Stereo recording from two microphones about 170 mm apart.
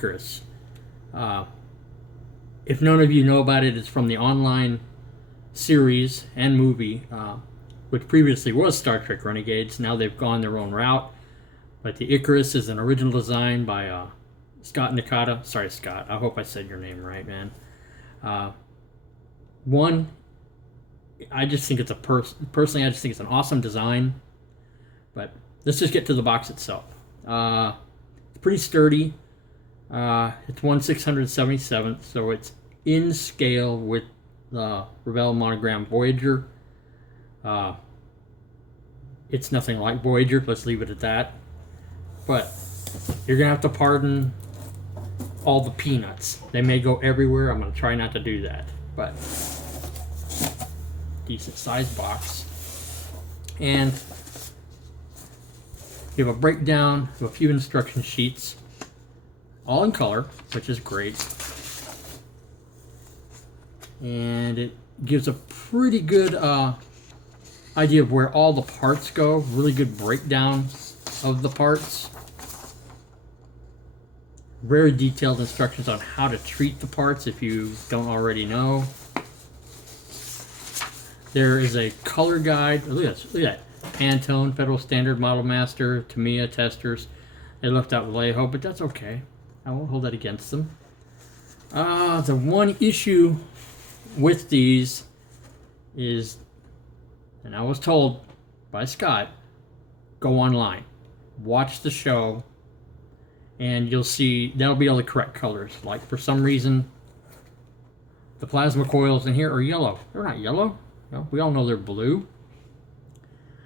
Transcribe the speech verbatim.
Chris. Uh, if none of you know about it, it's from the online series and movie, uh, which previously was Star Trek Renegades. Now they've gone their own route. But the Icarus is an original design by uh, Scott Nakata. Sorry, Scott. I hope I said your name right, man. Uh, one, I just think it's a pers- personally, I just think it's an awesome design. But let's just get to the box itself. Uh, it's pretty sturdy. Uh, it's one six hundred seventy-seventh, so it's in scale with the Revell Monogram Voyager. Uh, it's nothing like Voyager, let's leave it at that. But you're going to have to pardon all the peanuts. They may go everywhere. I'm going to try not to do that. But decent sized box. And you have a breakdown of a few instruction sheets, all in color, which is great. And it gives a pretty good uh, idea of where all the parts go. Really good breakdown of the parts. Very detailed instructions on how to treat the parts if you don't already know. There is a color guide. Look at that. Look at that. Pantone, Federal Standard, Model Master, Tamiya testers. They left out Vallejo, but that's okay. I won't hold that against them. Uh, the one issue with these is, and I was told by Scott, go online, watch the show, and you'll see that'll be all the correct colors. Like for some reason, the plasma coils in here are yellow. They're not yellow. No, we all know they're blue.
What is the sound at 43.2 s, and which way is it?
Speech, 70° left (ahead or behind).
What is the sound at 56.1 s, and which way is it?
Speech, 70° left (ahead or behind).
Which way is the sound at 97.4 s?
70° left (ahead or behind).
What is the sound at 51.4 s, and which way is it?
Speech, 70° left (ahead or behind).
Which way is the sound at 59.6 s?
70° left (ahead or behind).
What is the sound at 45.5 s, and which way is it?
Speech, 70° left (ahead or behind).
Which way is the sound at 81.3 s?
75° left (ahead or behind).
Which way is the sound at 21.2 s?
70° left (ahead or behind).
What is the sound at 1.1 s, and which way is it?
Speech, 70° left (ahead or behind).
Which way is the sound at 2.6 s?
70° left (ahead or behind).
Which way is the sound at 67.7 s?
75° left (ahead or behind).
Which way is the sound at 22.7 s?
70° left (ahead or behind).